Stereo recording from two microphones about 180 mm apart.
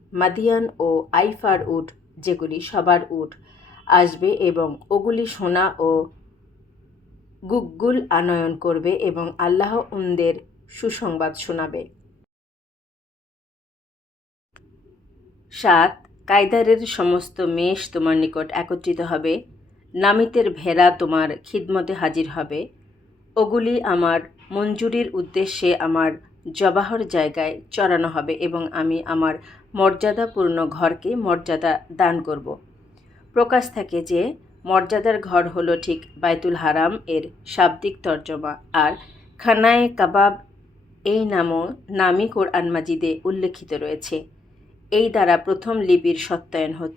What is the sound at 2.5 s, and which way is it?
Speech, 20° left (ahead or behind).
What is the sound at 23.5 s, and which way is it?
A woman's voice, centre (ahead or behind).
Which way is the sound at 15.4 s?
Centre (ahead or behind).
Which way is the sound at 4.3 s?
15° left (ahead or behind).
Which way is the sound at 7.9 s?
15° left (ahead or behind).